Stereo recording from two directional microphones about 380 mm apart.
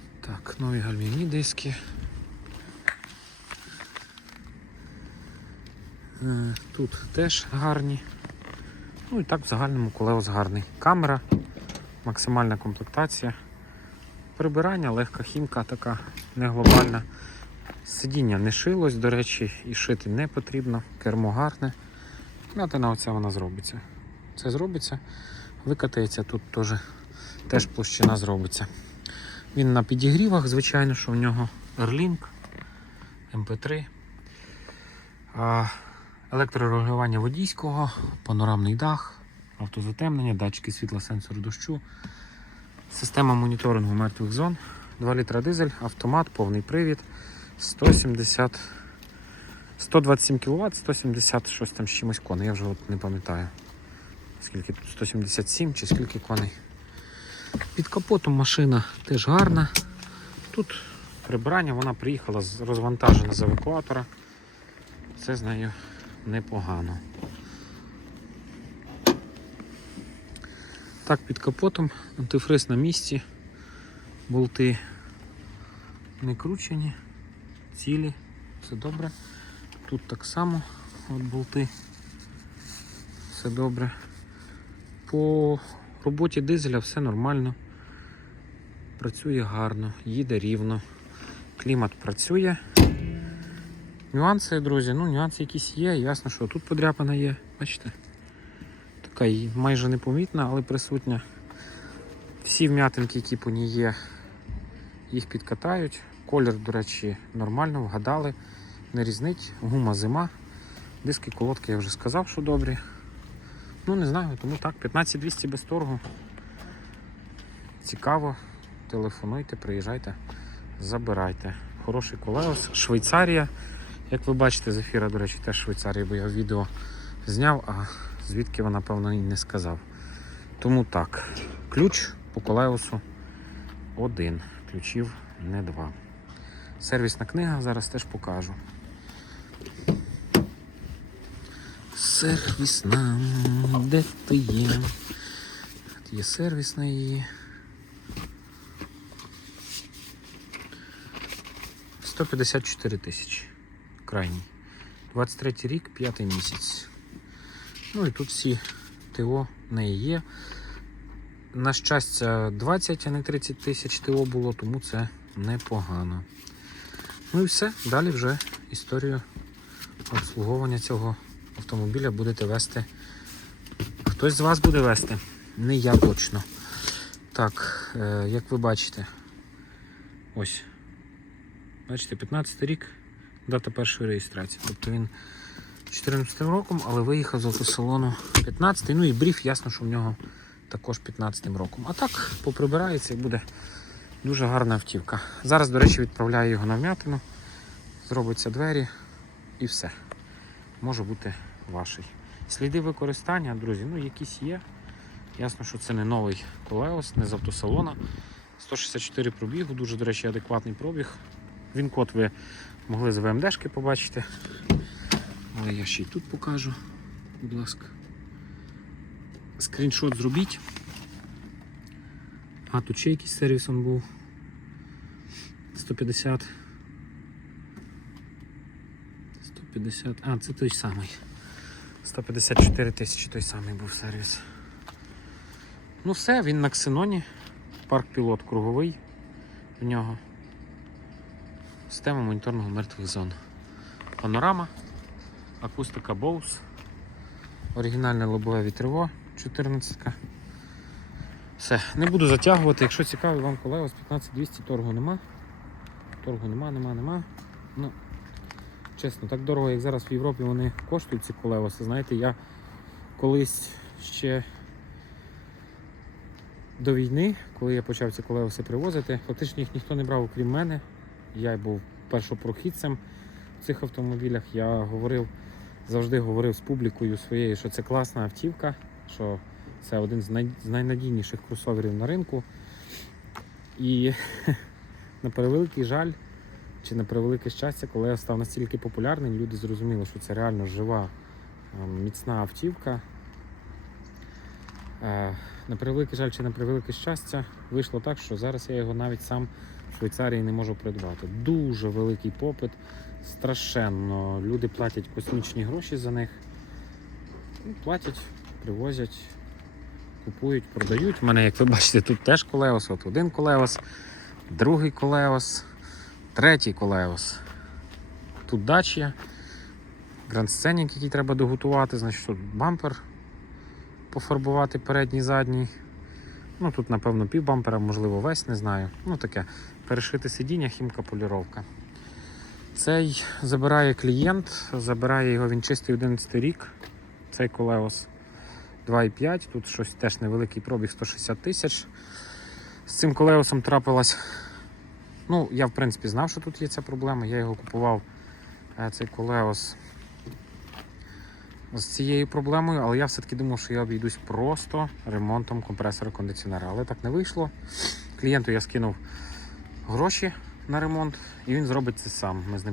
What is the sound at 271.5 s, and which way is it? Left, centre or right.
Speech, left.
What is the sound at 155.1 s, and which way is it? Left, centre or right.
Speech, centre.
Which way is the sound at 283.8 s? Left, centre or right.
Centre.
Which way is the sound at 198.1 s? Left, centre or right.
Centre.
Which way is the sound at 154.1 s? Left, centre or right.
Centre.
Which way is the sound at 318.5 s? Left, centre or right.
Centre.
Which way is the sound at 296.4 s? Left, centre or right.
Left.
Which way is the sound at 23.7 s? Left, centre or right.
Centre.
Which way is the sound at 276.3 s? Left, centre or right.
Centre.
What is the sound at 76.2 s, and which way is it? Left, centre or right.
Speech, centre.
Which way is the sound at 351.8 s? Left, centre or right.
Centre.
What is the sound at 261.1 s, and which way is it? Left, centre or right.
Speech, centre.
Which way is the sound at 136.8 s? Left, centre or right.
Centre.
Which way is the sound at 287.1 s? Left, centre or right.
Left.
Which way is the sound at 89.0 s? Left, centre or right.
Centre.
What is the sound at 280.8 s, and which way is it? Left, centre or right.
Speech, centre.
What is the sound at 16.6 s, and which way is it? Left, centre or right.
Speech, left.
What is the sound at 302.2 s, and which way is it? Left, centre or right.
Speech, centre.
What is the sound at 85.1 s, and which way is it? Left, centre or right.
Speech, centre.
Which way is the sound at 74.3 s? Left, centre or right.
Centre.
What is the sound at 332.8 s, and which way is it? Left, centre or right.
Speech, centre.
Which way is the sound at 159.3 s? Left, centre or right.
Centre.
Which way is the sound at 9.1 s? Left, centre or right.
Centre.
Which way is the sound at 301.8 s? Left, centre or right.
Left.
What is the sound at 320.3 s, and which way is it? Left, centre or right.
Speech, centre.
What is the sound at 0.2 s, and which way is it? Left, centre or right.
Speech, centre.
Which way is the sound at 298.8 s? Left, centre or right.
Left.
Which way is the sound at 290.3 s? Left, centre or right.
Left.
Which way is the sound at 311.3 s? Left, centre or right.
Left.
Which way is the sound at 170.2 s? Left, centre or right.
Centre.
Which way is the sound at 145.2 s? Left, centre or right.
Centre.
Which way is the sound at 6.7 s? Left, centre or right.
Centre.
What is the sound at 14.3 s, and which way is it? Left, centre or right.
Speech, centre.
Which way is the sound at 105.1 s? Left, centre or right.
Centre.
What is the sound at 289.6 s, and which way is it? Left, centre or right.
Speech, centre.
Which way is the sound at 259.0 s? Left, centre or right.
Centre.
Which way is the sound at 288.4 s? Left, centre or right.
Centre.